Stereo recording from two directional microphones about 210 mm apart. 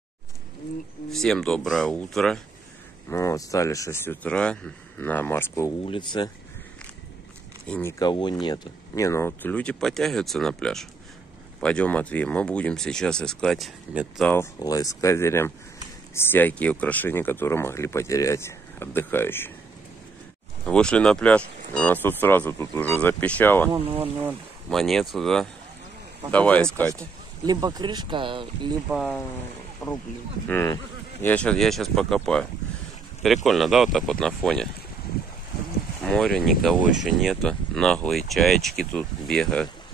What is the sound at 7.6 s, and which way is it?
Speech, 5° left (ahead or behind).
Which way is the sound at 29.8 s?
15° left (ahead or behind).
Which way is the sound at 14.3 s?
15° left (ahead or behind).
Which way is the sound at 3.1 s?
15° left (ahead or behind).